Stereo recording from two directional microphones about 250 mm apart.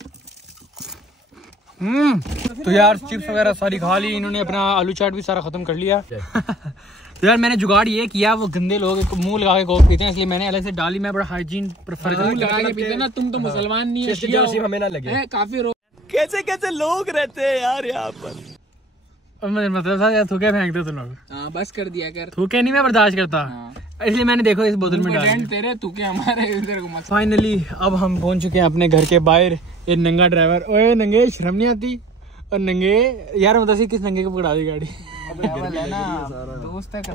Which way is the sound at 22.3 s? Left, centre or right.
Centre.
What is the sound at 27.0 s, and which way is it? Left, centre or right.
A man's voice, centre.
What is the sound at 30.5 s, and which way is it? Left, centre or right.
Speech, right.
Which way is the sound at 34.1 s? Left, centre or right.
Centre.